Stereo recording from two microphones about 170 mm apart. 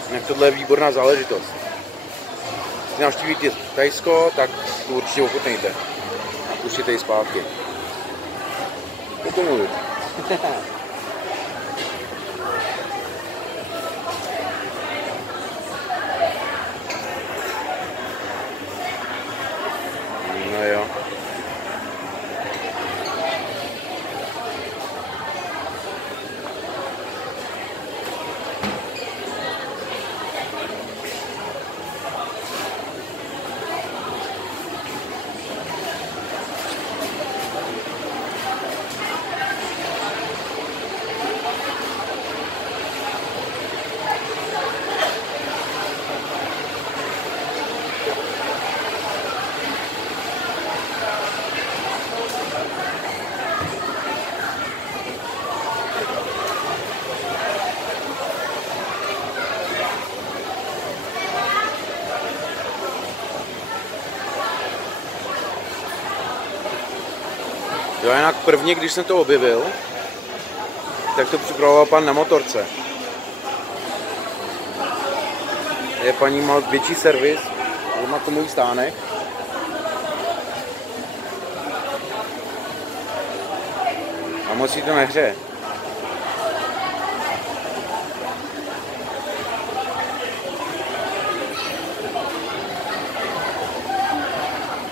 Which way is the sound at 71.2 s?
5° right (ahead or behind).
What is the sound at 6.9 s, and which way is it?
Speech, 20° right (ahead or behind).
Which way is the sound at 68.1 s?
Centre (ahead or behind).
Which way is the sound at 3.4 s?
5° right (ahead or behind).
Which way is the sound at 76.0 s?
10° right (ahead or behind).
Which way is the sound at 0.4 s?
5° right (ahead or behind).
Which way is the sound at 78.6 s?
25° right (ahead or behind).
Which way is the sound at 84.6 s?
20° right (ahead or behind).